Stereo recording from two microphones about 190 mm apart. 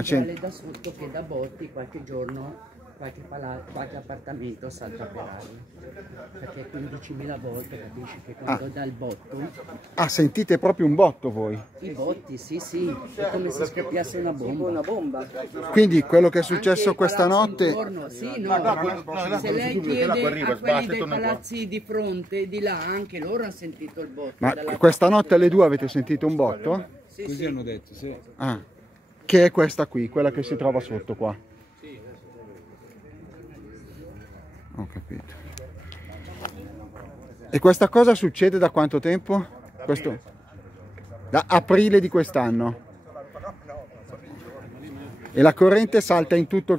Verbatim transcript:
Vale da sotto che da botti qualche giorno, qualche, qualche appartamento salta per aria, perché quindicimila volte capisci che quando ah. dà il botto... Ah, sentite proprio un botto voi? I botti, sì sì, è come se scoppiasse una bomba. Una bomba. Quindi quello che è successo anche questa notte... Giorno, sì, no, no, no, no, no, se lei chiede a quelli dei palazzi di fronte, di là, anche loro hanno sentito il botto. Ma questa notte alle due avete sentito un botto? Sì, così sì. hanno detto, sì. Ah. Che è questa qui, quella che si trova sotto qua. Ho capito. E questa cosa succede da quanto tempo? Questo? Da aprile di quest'anno. E la corrente salta in tutto il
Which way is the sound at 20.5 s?
5° right (ahead or behind).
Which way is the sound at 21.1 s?
60° right (ahead or behind).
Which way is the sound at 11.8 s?
55° right (ahead or behind).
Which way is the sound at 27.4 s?
60° left (ahead or behind).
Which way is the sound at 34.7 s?
15° left (ahead or behind).